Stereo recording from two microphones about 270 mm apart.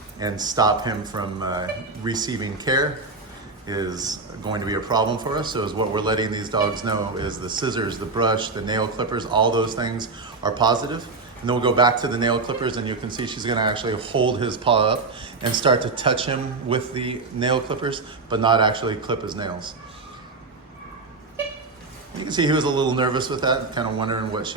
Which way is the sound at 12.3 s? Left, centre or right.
Centre.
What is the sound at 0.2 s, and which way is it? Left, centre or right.
Speech, centre.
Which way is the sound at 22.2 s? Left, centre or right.
Centre.